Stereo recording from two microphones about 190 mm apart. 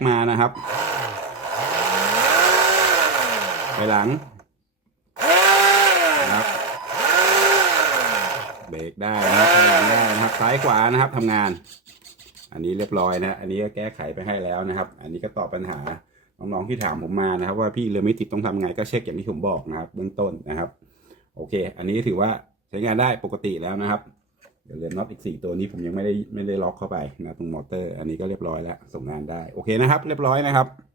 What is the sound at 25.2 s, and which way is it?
Speech, 30° right (ahead or behind).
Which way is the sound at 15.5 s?
35° right (ahead or behind).